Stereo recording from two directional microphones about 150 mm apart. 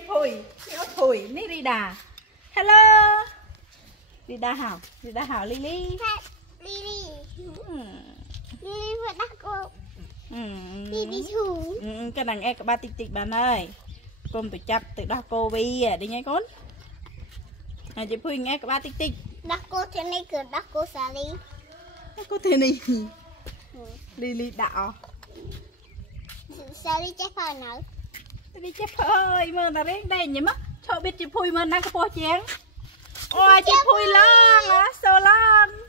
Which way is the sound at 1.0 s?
15° right (ahead or behind).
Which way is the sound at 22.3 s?
90° left.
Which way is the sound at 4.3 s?
50° left (ahead or behind).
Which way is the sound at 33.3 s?
50° left (ahead or behind).